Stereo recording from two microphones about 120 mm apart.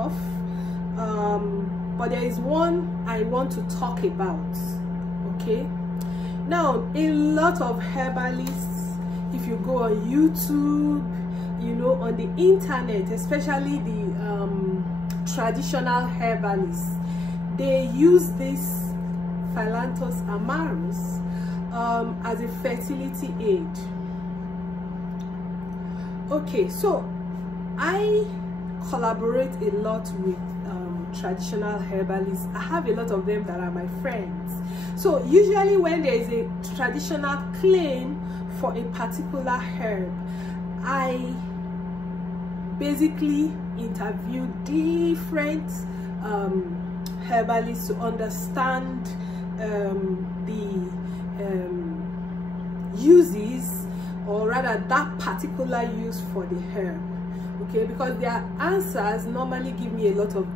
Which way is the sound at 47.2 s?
5° right (ahead or behind).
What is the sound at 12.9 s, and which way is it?
A woman's voice, 5° right (ahead or behind).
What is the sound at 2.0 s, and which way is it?
Music, 5° right (ahead or behind).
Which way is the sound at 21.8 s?
5° right (ahead or behind).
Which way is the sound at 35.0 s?
5° right (ahead or behind).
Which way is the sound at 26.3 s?
5° right (ahead or behind).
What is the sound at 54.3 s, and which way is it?
Speech, 5° right (ahead or behind).